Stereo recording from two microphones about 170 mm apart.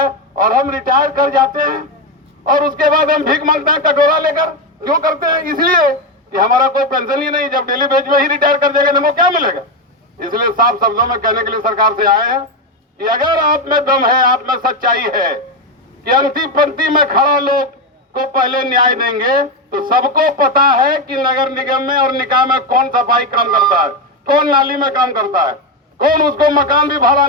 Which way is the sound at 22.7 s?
60° right (ahead or behind).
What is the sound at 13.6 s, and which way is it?
A man's voice, 55° right (ahead or behind).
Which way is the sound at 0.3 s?
55° right (ahead or behind).